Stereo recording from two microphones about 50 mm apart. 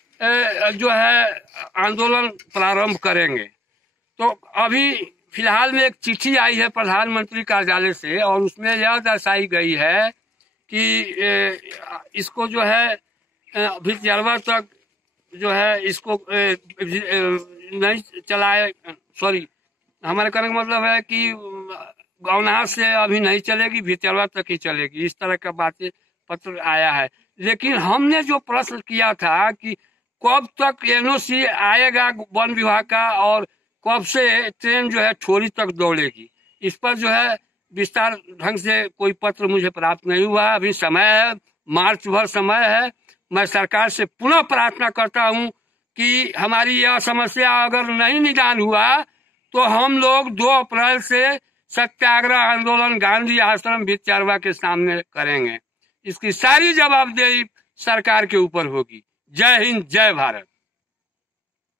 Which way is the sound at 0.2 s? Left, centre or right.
Right.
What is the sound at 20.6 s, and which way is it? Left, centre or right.
A man's voice, right.